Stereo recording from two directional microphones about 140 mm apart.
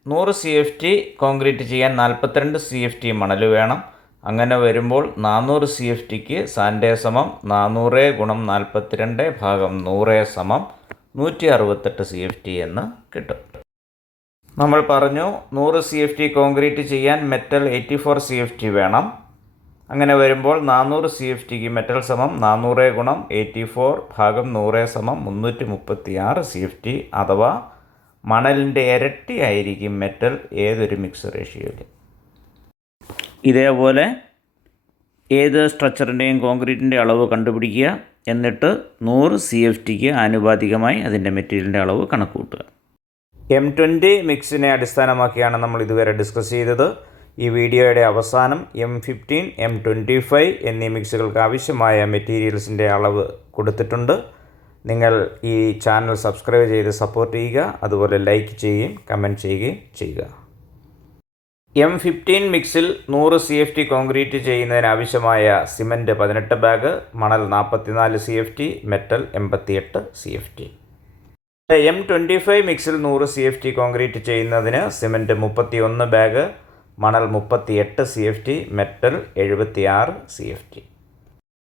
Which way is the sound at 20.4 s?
10° left (ahead or behind).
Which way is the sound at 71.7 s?
15° left (ahead or behind).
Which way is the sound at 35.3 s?
15° left (ahead or behind).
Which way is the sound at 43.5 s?
20° left (ahead or behind).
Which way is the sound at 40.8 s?
Centre (ahead or behind).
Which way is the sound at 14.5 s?
10° left (ahead or behind).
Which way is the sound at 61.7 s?
10° left (ahead or behind).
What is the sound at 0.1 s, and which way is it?
Speech, 5° left (ahead or behind).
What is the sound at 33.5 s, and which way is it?
Speech, 5° left (ahead or behind).